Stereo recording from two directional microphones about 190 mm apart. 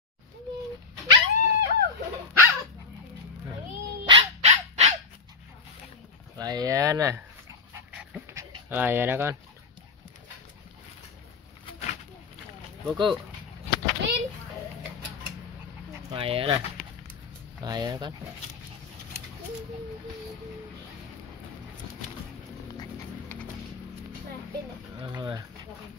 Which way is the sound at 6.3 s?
20° right (ahead or behind).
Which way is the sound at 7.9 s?
5° right (ahead or behind).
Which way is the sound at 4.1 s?
30° right (ahead or behind).